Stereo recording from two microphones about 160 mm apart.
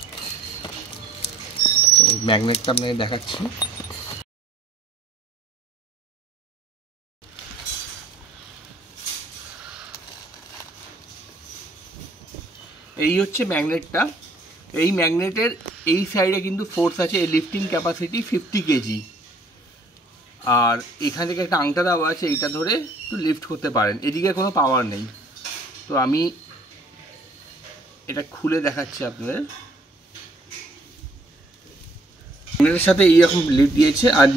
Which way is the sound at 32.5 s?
10° left (ahead or behind).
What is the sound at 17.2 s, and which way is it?
Speech, 15° left (ahead or behind).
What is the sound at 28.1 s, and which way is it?
Speech, 15° left (ahead or behind).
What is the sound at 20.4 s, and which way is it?
Speech, 20° left (ahead or behind).